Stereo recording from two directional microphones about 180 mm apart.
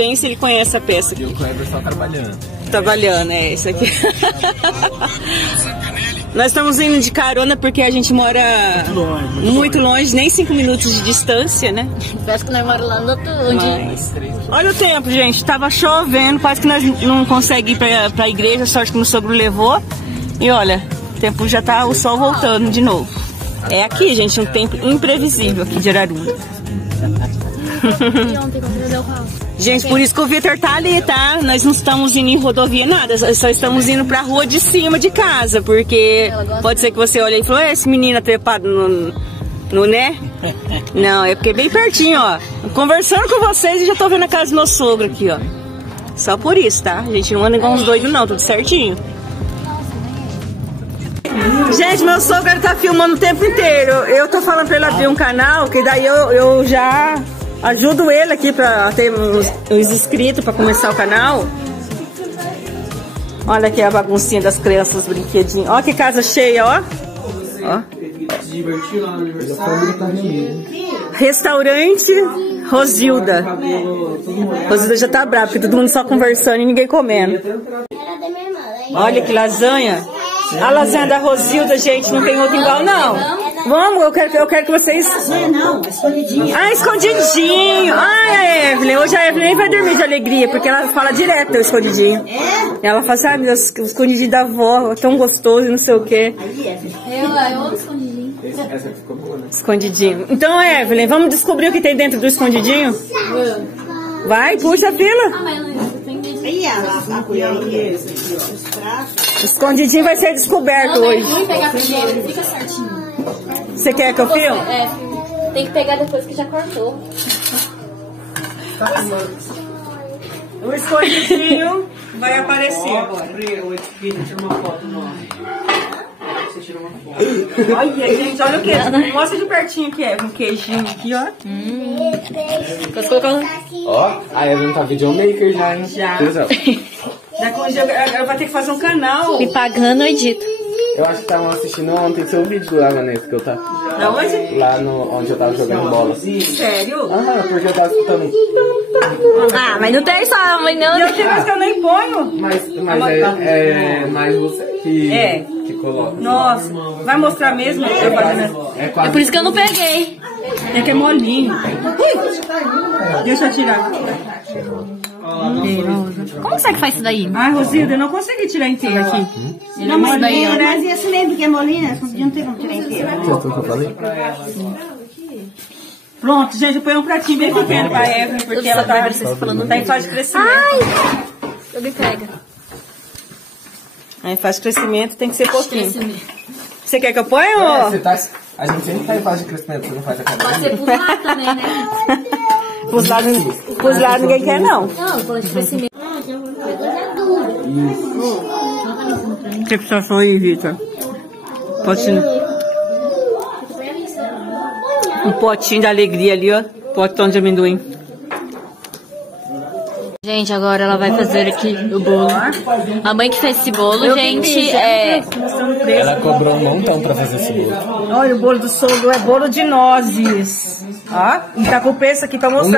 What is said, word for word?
Se ele conhece a peça aqui. E o Kleber está trabalhando. Trabalhando, é isso aqui. Nós estamos indo de carona porque a gente mora muito longe, muito muito longe. longe, nem cinco minutos de distância, né? Parece que nós moramos lá no outro. Mas... Olha o tempo, gente. Tava chovendo, quase que nós não conseguimos ir pra, pra igreja, sorte que meu sogro levou. E olha, o tempo já tá, o sol voltando de novo. É aqui, gente, um tempo imprevisível aqui de Araruama. Gente, por isso que o Vitor tá ali, tá? Nós não estamos indo em rodovia, nada. Só estamos indo pra rua de cima de casa. Porque pode ser que você olhe e fale, esse menino trepado no, no né? Não, é porque é bem pertinho, ó. Conversando com vocês e já tô vendo a casa do meu sogro aqui, ó. Só por isso, tá? A gente não anda igual uns doidos não, tudo certinho. Gente, meu sogro tá filmando o tempo inteiro. Eu tô falando pra ele abrir um canal, que daí eu, eu já... ajudo ele aqui pra ter uns, uns inscritos pra começar o canal. Olha aqui a baguncinha das crianças, os brinquedinhos. Olha que casa cheia, ó. Ó. Restaurante Rosilda. Rosilda já tá brava, porque todo mundo só conversando e ninguém comendo. Olha que lasanha. A lasanha da Rosilda, gente, não tem outra igual, não. Vamos, eu quero, eu quero que vocês... Não, escondidinho. Ah, escondidinho. Ai, a Evelyn. Hoje a Evelyn nem vai dormir de alegria, porque ela fala direto o escondidinho. É? Ela fala assim, ah, meu, o escondidinho da avó, tão gostoso e não sei o quê. Eu, eu outro escondidinho. Essa ficou boa, né? Escondidinho. Então, Evelyn, vamos descobrir o que tem dentro do escondidinho? Vai, puxa a fila. Ah, mas não tem dentro. Aí, a, a colher aqui, os pratos. Escondidinho vai ser descoberto não, hoje. Não, pegar primeiro, fica certinho. Você quer que eu filme? É, tem que pegar depois que já cortou. O escondidinho vai aparecer agora. Tira uma foto nova. Você tira uma foto. Olha, gente, olha o queijo. Mostra de pertinho aqui, é. Um queijinho aqui, ó. Hum. Você colocando? Ó, a Evelyn tá videomaker já, hein? Já. Daqui um dia eu vou ter que fazer um canal. Me pagando, eu edito. Eu acho que estavam assistindo ontem seu vídeo lá, Vanessa, que eu tava... Onde? Lá no, onde eu tava jogando bola. Sério? Aham, porque eu tava escutando... Ah, mas não tem só, mas não... E eu tenho mais que eu nem ponho. Mas, mas é, é mais você que, é. que coloca. Nossa, vai mostrar mesmo? É, eu fazendo... é, quase... é por isso que eu não peguei. É que é molinho. Deixa eu tirar. Como você que faz isso daí? Ai, Rosilda, eu não consegui tirar inteiro aqui. Ele é molinho, né? Mas isso mesmo, porque é molinho, não tem como tirar inteiro. Pronto, gente, eu ponho um pratinho bem pequeno pra Evelyn, porque ela tá, tá em fase de crescimento. Ai! Eu me pega. Aí fase de crescimento tem que ser pouquinho. Você quer que eu ponha ou... É, tá, a gente sempre tá em fase de crescimento, você não faz a cabeça. Pode ser pros lados também, né? Pros lados, pros lados ninguém quer, não. Não, eu falo de crescimento. O que você achou aí, Vitor? Pode ser... Um potinho de alegria ali, ó. Potão de amendoim. Gente, agora ela vai fazer aqui o bolo. A mãe que fez esse bolo, eu gente, é... Ela cobrou um montão pra fazer esse bolo. Olha, o bolo do sogro é bolo de nozes. Ó, e tá com o preço aqui pra mostrar.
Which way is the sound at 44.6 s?
35° right (ahead or behind).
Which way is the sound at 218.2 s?
10° right (ahead or behind).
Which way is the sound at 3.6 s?
55° right (ahead or behind).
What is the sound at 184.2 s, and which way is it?
Speech, centre (ahead or behind).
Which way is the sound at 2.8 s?
25° right (ahead or behind).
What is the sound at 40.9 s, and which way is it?
Speech, 20° right (ahead or behind).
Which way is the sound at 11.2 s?
30° right (ahead or behind).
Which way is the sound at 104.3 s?
10° right (ahead or behind).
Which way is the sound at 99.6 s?
10° right (ahead or behind).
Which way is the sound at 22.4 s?
25° right (ahead or behind).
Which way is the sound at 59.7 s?
40° right (ahead or behind).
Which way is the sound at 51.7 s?
Centre (ahead or behind).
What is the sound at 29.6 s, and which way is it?
Speech, 15° right (ahead or behind).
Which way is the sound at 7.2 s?
40° right (ahead or behind).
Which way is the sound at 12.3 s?
30° left (ahead or behind).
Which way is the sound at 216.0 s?
40° left (ahead or behind).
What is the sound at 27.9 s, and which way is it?
Speech, centre (ahead or behind).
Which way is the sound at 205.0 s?
Centre (ahead or behind).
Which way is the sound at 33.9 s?
20° right (ahead or behind).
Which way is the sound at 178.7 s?
10° right (ahead or behind).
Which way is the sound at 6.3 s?
20° right (ahead or behind).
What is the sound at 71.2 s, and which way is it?
Speech, 10° right (ahead or behind).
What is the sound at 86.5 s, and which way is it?
A woman's voice, centre (ahead or behind).